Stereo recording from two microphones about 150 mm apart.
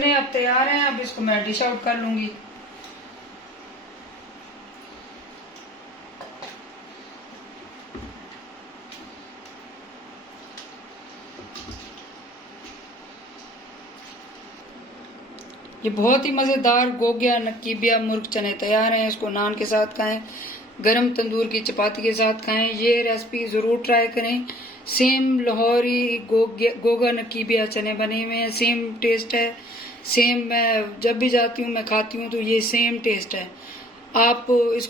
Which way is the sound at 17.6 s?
65° left (ahead or behind).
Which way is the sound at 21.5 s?
90° left.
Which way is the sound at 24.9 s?
75° left (ahead or behind).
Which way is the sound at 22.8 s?
80° left.